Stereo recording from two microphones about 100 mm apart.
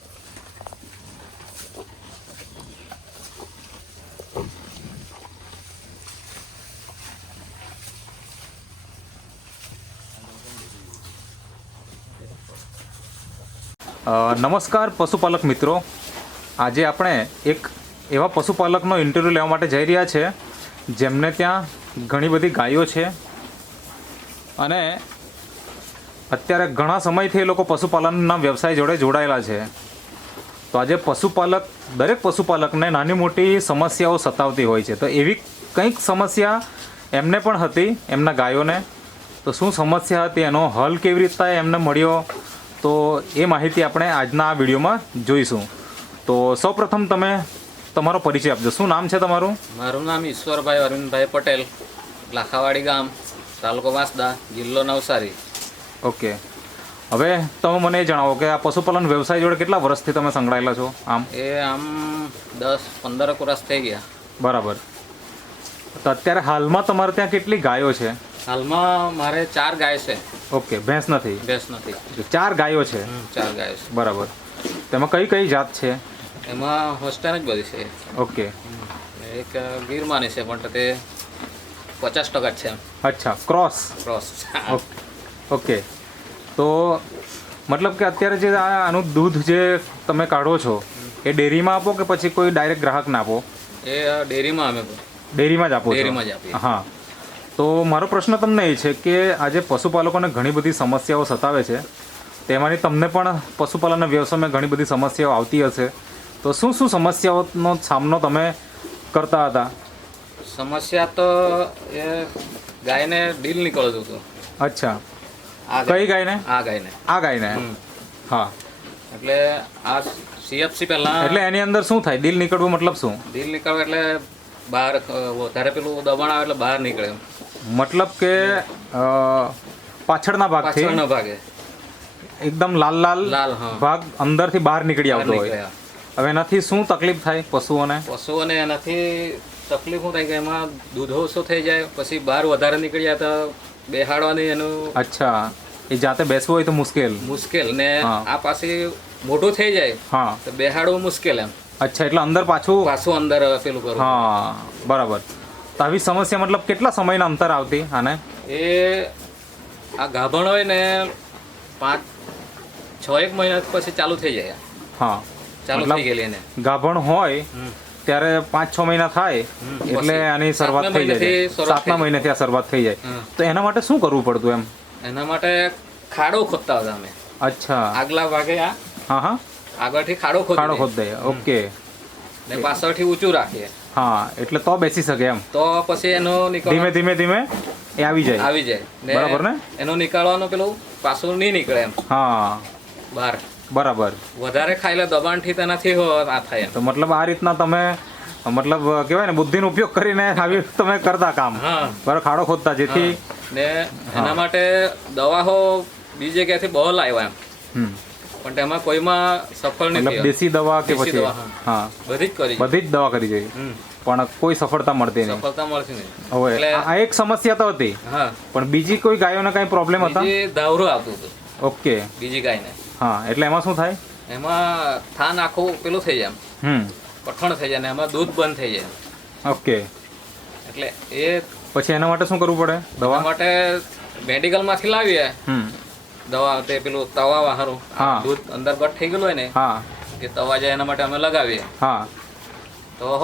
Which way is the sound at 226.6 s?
15° right (ahead or behind).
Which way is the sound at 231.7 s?
15° right (ahead or behind).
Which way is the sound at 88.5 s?
Centre (ahead or behind).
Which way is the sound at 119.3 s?
25° right (ahead or behind).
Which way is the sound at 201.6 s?
Centre (ahead or behind).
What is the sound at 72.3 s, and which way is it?
Speech, 10° right (ahead or behind).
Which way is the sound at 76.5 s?
5° left (ahead or behind).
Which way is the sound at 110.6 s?
5° left (ahead or behind).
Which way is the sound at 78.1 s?
10° right (ahead or behind).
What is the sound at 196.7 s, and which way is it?
Speech, 20° right (ahead or behind).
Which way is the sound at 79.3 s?
Centre (ahead or behind).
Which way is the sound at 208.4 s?
Centre (ahead or behind).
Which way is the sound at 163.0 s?
5° right (ahead or behind).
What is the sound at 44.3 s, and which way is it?
Speech, 5° right (ahead or behind).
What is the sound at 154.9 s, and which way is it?
Speech, 5° right (ahead or behind).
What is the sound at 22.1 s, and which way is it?
Speech, centre (ahead or behind).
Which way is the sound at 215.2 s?
Centre (ahead or behind).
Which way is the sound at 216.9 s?
10° right (ahead or behind).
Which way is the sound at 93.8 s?
Centre (ahead or behind).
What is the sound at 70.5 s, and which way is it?
Speech, 15° right (ahead or behind).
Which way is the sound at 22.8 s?
15° left (ahead or behind).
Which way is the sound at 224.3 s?
Centre (ahead or behind).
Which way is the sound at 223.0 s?
15° right (ahead or behind).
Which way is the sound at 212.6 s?
15° right (ahead or behind).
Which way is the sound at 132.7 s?
10° right (ahead or behind).